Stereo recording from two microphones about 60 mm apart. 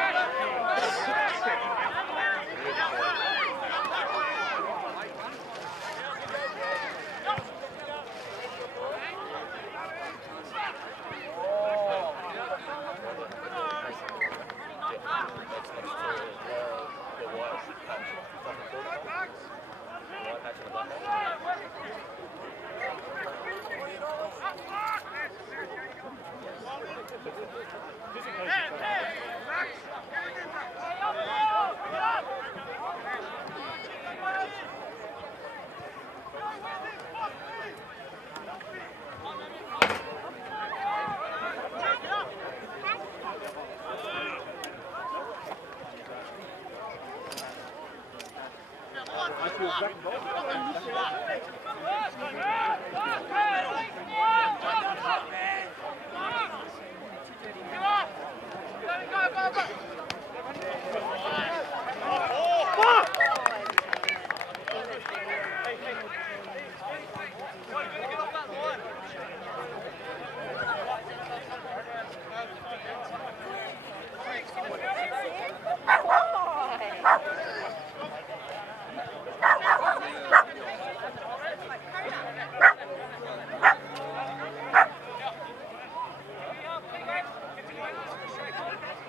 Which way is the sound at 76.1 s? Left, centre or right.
Right.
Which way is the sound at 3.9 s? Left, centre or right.
Centre.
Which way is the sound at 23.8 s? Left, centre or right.
Right.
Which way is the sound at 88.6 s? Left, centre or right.
Left.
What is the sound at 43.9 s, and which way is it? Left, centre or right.
Run, centre.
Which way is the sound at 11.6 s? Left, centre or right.
Right.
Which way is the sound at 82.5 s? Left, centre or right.
Centre.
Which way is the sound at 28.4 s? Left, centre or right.
Centre.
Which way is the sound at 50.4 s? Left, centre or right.
Centre.